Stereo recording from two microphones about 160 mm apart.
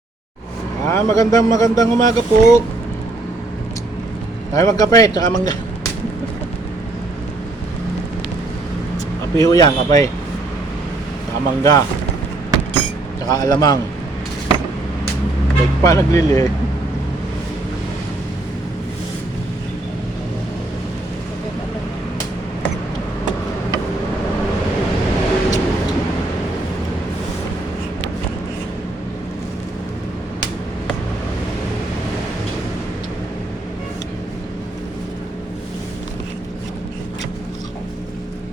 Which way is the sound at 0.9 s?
20° left (ahead or behind).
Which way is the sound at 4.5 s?
20° left (ahead or behind).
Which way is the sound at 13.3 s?
25° left (ahead or behind).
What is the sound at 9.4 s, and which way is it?
A man's voice, 25° left (ahead or behind).